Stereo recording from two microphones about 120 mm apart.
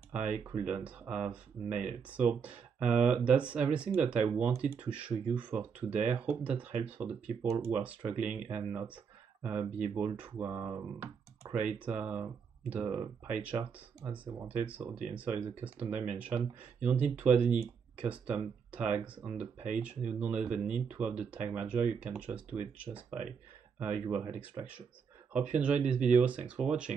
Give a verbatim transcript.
I couldn't have made it. So uh, that's everything that I wanted to show you for today. I hope that helps for the people who are struggling and not uh, be able to um, create uh, the pie chart as they wanted. So the answer is a custom dimension. You don't need to add any custom tags on the page. You don't even need to have the tag manager. You can just do it just by uh, U R L extractions. Hope you enjoyed this video. Thanks for watching.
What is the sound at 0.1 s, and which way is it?
Speech, 10° right (ahead or behind).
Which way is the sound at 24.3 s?
10° right (ahead or behind).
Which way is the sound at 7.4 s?
25° right (ahead or behind).